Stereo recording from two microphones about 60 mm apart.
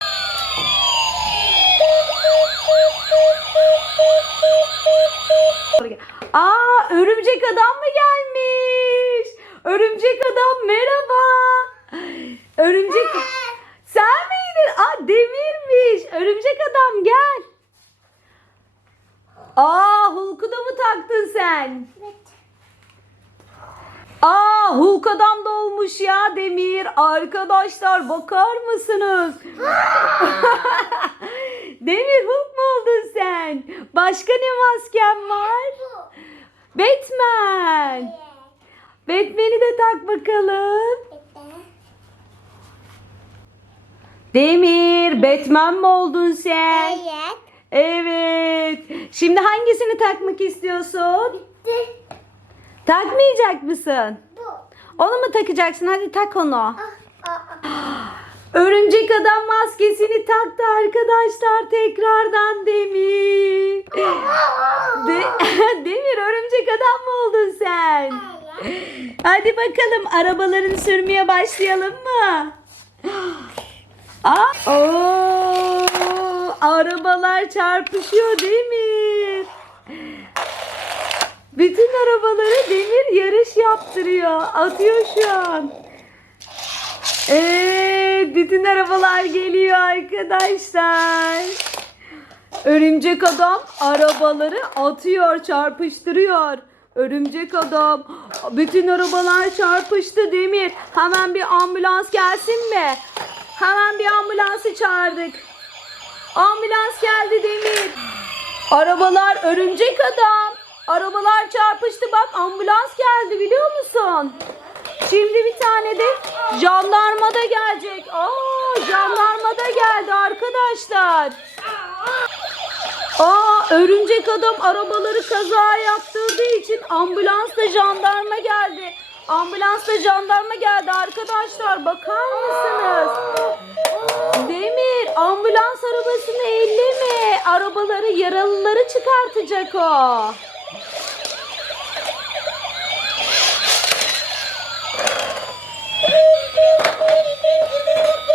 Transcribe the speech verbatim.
Aa, örümcek adam mı gelmiş? Örümcek adam merhaba. Örümcek sen miydin? Aa, Demir'miş. Örümcek adam gel. Aa, Hulk'u da mı taktın sen? Evet. Aa, Hulk adam da olmuş ya Demir. Arkadaşlar bakar mısınız? Demir, Hulk mu oldun sen? Başka ne masken var? Batman. Batman'i de tak bakalım. Demir, Batman mi oldun sen? Evet. Evet. Şimdi hangisini takmak istiyorsun? Bitti. Takmayacak mısın? Bu. Onu mu takacaksın? Hadi tak onu. Ah, ah, ah. Örümcek adam maskesini taktı arkadaşlar tekrardan Demir. De Demir, örümcek adam mı oldun sen? Hadi bakalım arabalarını sürmeye başlayalım mı? Aa, oo, arabalar çarpışıyor Demir. Bütün arabaları Demir yarış yaptırıyor. Atıyor şu an. Evet, bütün arabalar geliyor arkadaşlar. Örümcek adam arabaları atıyor, çarpıştırıyor. Örümcek adam. Bütün arabalar çarpıştı Demir. Hemen bir ambulans gelsin mi? Hemen bir ambulansı çağırdık. Ambulans geldi Demir. Arabalar, örümcek adam. Arabalar çarpıştı, bak ambulans geldi biliyor musun? Şimdi bir tane de jandarma da gelecek. Aa, jandarma da geldi arkadaşlar. Aa, örümcek adam arabaları kaza yaptırdığı için ambulansla jandarma geldi. Ambulansla jandarma geldi arkadaşlar. Bakar mısınız? Demir, ambulans arabasını elleme. Arabaları, yaralıları çıkartacak o.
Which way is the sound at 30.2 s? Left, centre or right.
Left.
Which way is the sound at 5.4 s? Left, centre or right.
Right.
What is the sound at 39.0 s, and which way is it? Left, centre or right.
A woman's voice, left.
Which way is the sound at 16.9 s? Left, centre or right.
Centre.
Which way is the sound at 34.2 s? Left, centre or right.
Centre.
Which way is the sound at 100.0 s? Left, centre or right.
Right.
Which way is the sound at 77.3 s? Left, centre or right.
Centre.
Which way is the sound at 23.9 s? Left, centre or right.
Left.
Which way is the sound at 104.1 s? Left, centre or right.
Left.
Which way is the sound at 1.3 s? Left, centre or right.
Left.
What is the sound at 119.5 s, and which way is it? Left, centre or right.
A woman's voice, centre.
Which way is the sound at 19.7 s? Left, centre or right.
Left.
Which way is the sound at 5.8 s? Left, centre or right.
Left.